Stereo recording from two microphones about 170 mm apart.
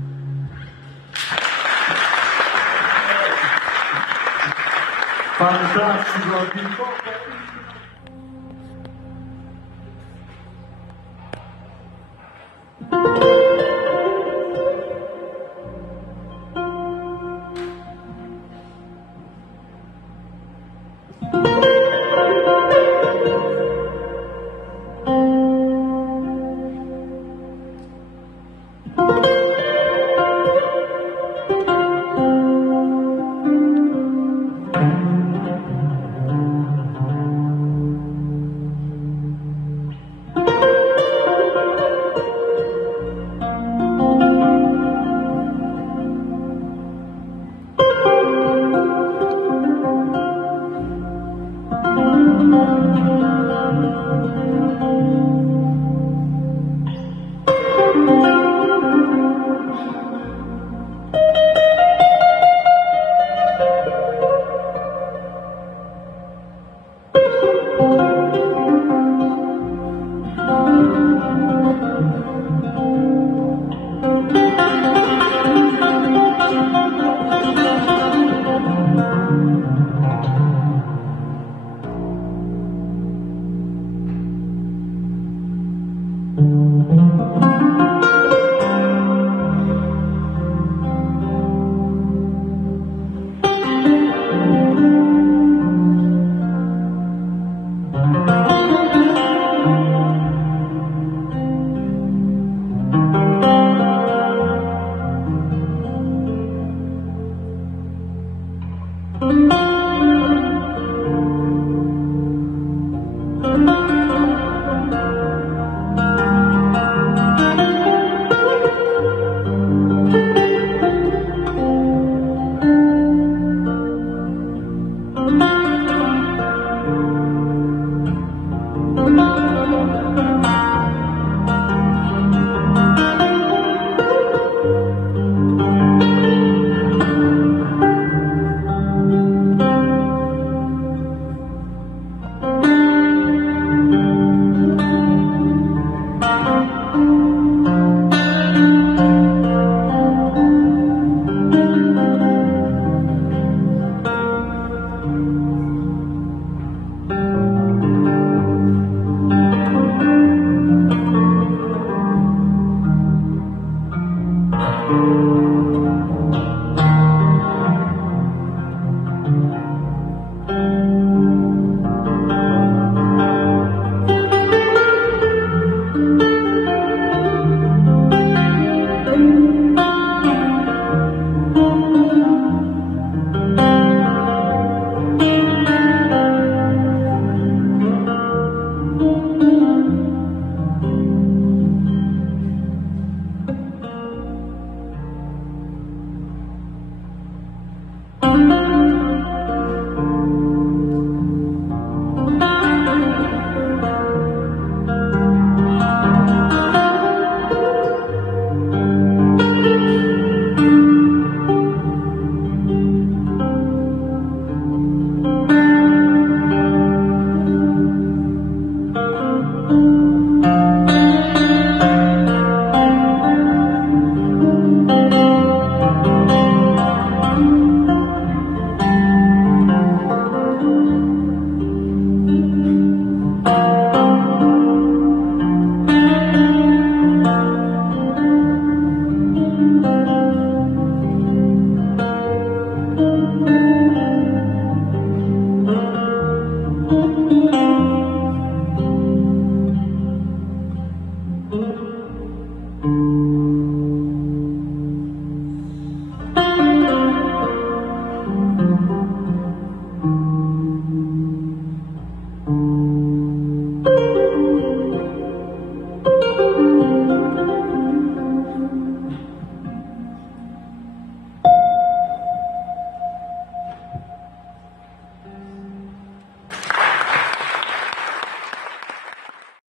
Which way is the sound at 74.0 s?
35° right (ahead or behind).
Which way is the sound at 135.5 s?
35° right (ahead or behind).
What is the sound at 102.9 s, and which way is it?
Music, 35° right (ahead or behind).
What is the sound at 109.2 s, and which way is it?
Music, 35° right (ahead or behind).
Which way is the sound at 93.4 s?
35° right (ahead or behind).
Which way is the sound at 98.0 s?
35° right (ahead or behind).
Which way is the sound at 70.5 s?
35° right (ahead or behind).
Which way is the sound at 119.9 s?
35° right (ahead or behind).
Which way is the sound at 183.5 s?
35° right (ahead or behind).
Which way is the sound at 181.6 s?
35° right (ahead or behind).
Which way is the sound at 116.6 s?
35° right (ahead or behind).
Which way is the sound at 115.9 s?
35° right (ahead or behind).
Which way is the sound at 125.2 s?
35° right (ahead or behind).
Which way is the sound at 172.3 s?
35° right (ahead or behind).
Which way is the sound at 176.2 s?
35° right (ahead or behind).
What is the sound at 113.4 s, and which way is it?
Music, 35° right (ahead or behind).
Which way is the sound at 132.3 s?
35° right (ahead or behind).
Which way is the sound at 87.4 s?
35° right (ahead or behind).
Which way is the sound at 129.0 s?
35° right (ahead or behind).